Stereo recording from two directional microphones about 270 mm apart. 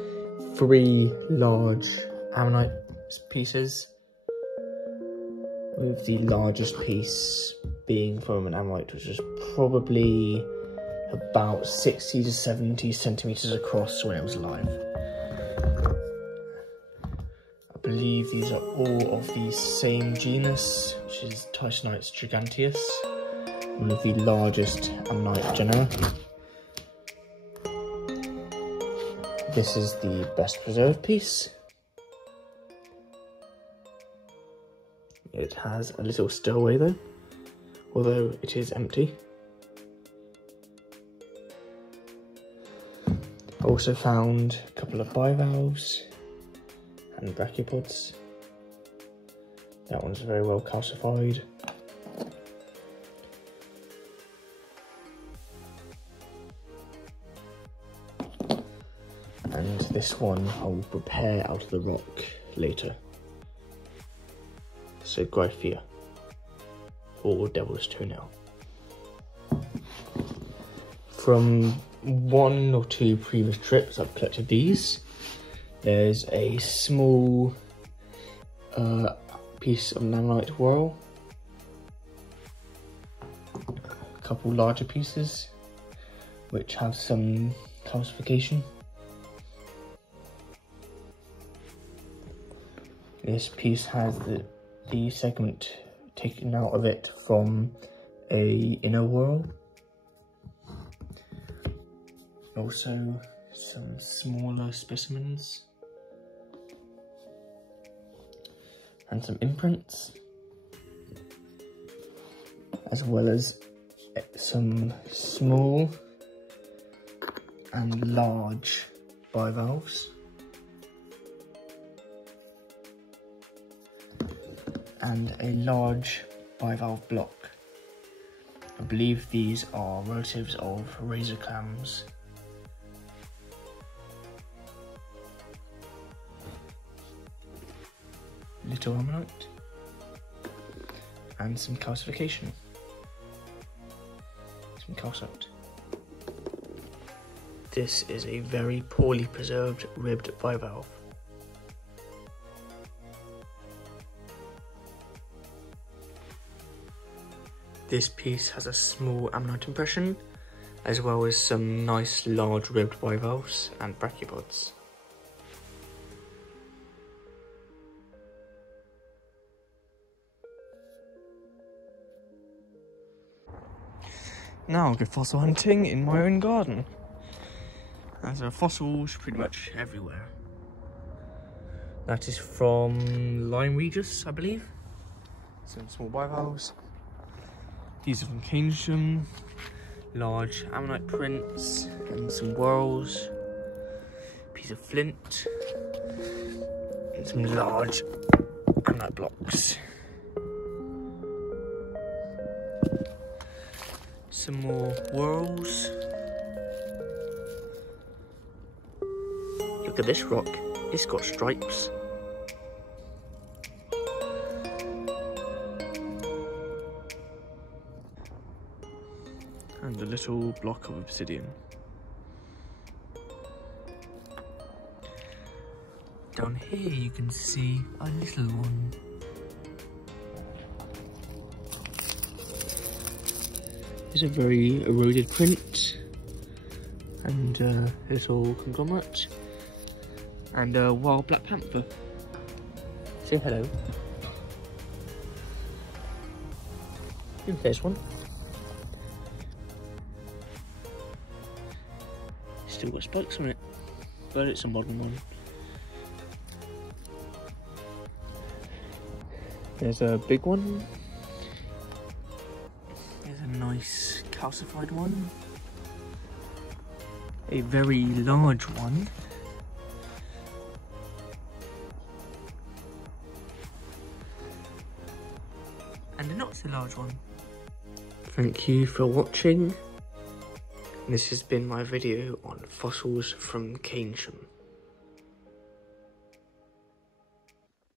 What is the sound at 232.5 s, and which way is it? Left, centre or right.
Music, centre.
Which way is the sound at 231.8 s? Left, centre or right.
Centre.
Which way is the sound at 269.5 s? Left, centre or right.
Centre.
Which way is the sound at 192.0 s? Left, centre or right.
Centre.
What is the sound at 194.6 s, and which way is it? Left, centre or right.
Speech, centre.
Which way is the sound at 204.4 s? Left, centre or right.
Centre.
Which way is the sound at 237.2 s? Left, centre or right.
Centre.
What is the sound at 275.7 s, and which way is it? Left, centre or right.
Speech, centre.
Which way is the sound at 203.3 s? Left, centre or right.
Centre.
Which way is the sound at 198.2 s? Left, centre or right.
Centre.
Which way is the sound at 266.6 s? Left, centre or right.
Centre.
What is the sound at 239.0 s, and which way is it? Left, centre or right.
Speech, centre.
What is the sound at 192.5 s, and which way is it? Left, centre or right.
Speech, centre.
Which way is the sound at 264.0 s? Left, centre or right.
Centre.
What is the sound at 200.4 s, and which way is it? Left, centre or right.
Music, centre.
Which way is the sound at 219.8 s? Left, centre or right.
Centre.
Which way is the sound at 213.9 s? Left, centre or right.
Centre.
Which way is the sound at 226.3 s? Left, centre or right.
Centre.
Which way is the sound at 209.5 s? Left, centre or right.
Centre.